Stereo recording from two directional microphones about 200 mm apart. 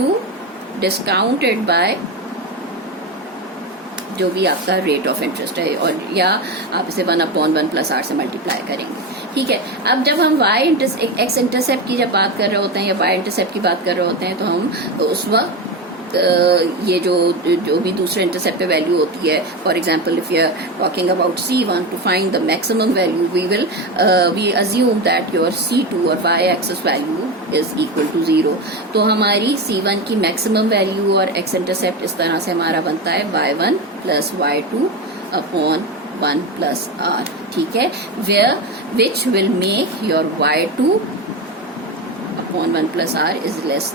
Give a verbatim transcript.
Discounted bye जो भी आपका रेट ऑफ इंटरेस्ट है, और या आप इसे one upon one plus are से मल्टीप्लाई करेंगे। ठीक है, अब जब हम वाई एक्स इंटरसेप्ट की जब बात कर रहे होते हैं या वाई इंटरसेप्ट की बात कर रहे होते हैं तो हम उस वक्त ये जो जो भी दूसरे इंटरसेप्ट पे वैल्यू होती है, for example if you are talking about C one two find the maximum value, we will we assume that your C to और Y axis value is equal to zero. तो हमारी सी one की maximum value और x intercept इस तरह से हमारा बनता है Y one plus Y two upon one plus are. ठीक है, where which will make your Y two upon one plus are is less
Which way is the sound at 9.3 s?
55° right (ahead or behind).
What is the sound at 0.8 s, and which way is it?
A woman's voice, 55° right (ahead or behind).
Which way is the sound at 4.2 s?
55° right (ahead or behind).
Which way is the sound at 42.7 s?
55° right (ahead or behind).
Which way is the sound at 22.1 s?
55° right (ahead or behind).